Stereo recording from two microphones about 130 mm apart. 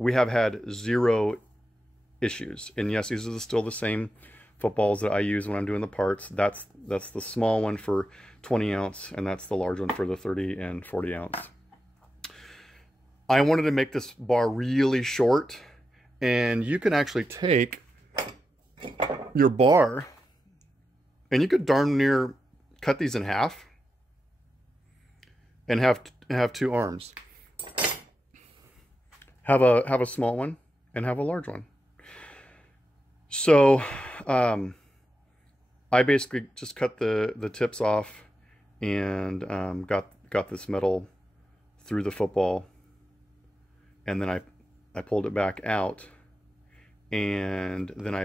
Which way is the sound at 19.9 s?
20° left (ahead or behind).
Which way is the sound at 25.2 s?
Centre (ahead or behind).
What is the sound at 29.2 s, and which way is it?
Speech, 15° left (ahead or behind).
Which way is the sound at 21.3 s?
Centre (ahead or behind).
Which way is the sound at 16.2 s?
5° right (ahead or behind).